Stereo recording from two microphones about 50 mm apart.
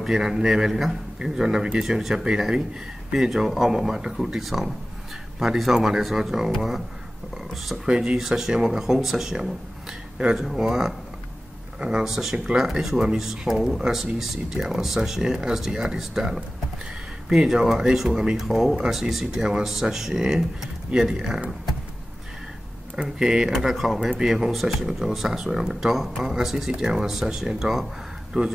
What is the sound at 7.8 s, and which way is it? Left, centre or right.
Speech, centre.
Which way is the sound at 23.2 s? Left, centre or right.
Centre.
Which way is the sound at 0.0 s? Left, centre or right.
Centre.